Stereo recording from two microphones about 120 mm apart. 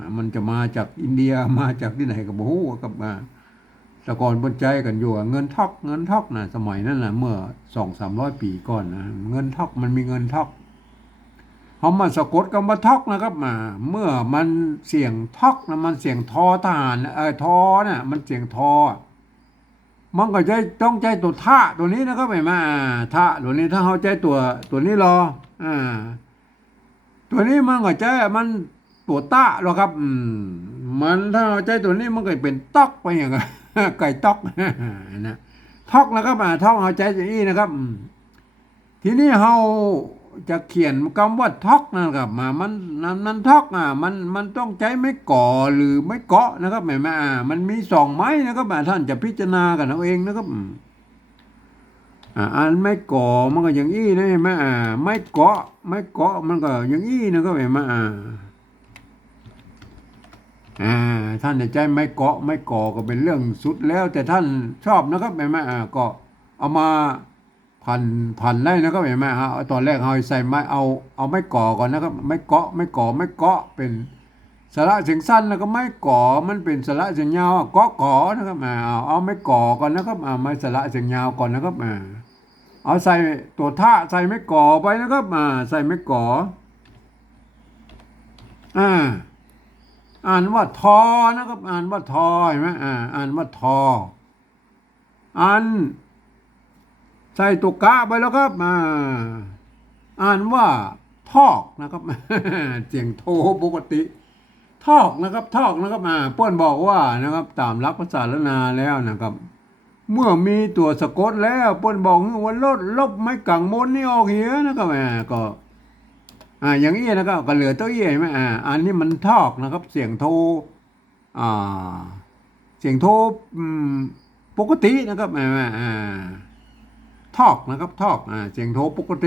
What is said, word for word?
มันจะมาจากอินเดียมาจากที่ไหนก็บ่ฮู้กับมาแตะกอนบนใจกันอยู่เงินทอกเงินทอกนะสมัยนั้นน่ะเมื่อ สองถึงสามร้อย ปีก่อนนะเงินทอกมันมีเงินทอกเฮามาสะกดคำว่าทอกนะครับมาเมื่อมันเสียงทอกนะมันเสียงทอทหารเอ่อทอน่ะมันเสียงทอมันก็จะต้องใจตัวท่าตัวนี้นะครับไอ้มาท่าตัวนี้ถ้าเฮาใจตัวตัวนี้รออ่าตัวนี้มันก็ใจมันตัวต้าหรอครับอืมมันถ้าเฮาใจตัวนี้มันก็เป็นตอกไปอย่างนั้นไก่ตอกนะทอกนะครับอ่าทอกเฮาใจอย่างนี้นะครับทีนี้เฮาจะเขียนคำว่าทอกนะครับมามันนั้นนั้นทอกอ่ะมันมันต้องใช้ไม้ก่อหรือไม้เกาะนะครับแม่แม่มันมีสองไม้นะครับท่านจะพิจารณากันเอาเองนะครับอ่าอันไม้ก่อมันก็อย่างอี้นะแม่ไม้เกาะไม้เกาะมันก็อย่างอี้นะครับแม่แม่อ่าท่านจะใช้ไม้เกาะไม้ก่อก็เป็นเรื่องสุดแล้วแต่ท่านชอบนะครับแม่แม่ก็เอามาพันพันได้นะครับเห็นไหมฮะตอนแรกเราใส่ไม้เอาเอาไม้ก่อก่อนนะครับไม้เกาะไม้ก่อไม้เกาะเป็นสระเสียงสั้นแล้วก็ไม้ก่อมันเป็นสระเสียงยาวเกาะก่อนะครับมาเอาเอาไม้ก่อก่อนนะครับเอาไม้สระเสียงยาวก่อนนะครับมาเอาใส่ตัวท่าใส่ไม้ก่อไปนะครับมาใส่ไม้ก่ออ่าอ่านว่าทอนะครับอ่านว่าทอเห็นไหมอ่าอ่านว่าทออ่านใส่ตุกกะไปแล้วครับมาอ่านว่าทอกนะครับเสียงโทปกติทอกนะครับทอกนะครับมาป้วนบอกว่านะครับตามหลักภาษาล้านนาแล้วนะครับเมื่อมีตัวสะกดแล้วป้วนบอกว่าลดลบไม้กังมนนี่ออกเหี้ยนะครับอ่าก็อ่าอย่างนี้นะครับก็เหลือตัวเหี้ยไหมอ่าอันนี้มันทอกนะครับเสียงโทอ่าเสียงโทปกตินะครับอ่าอ่าทอกนะครับทอกอ่าเสียงโทปกติ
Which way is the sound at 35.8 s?
15° left (ahead or behind).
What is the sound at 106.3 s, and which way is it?
Speech, 20° left (ahead or behind).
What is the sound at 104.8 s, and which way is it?
Speech, 15° right (ahead or behind).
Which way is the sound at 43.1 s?
Centre (ahead or behind).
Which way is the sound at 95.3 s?
10° left (ahead or behind).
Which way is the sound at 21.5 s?
Centre (ahead or behind).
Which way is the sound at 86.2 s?
10° left (ahead or behind).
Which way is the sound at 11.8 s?
Centre (ahead or behind).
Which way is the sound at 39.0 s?
5° left (ahead or behind).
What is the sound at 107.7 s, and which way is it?
Speech, 15° left (ahead or behind).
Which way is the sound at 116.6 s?
20° left (ahead or behind).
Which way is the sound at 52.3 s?
10° left (ahead or behind).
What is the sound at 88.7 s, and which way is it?
Speech, 25° left (ahead or behind).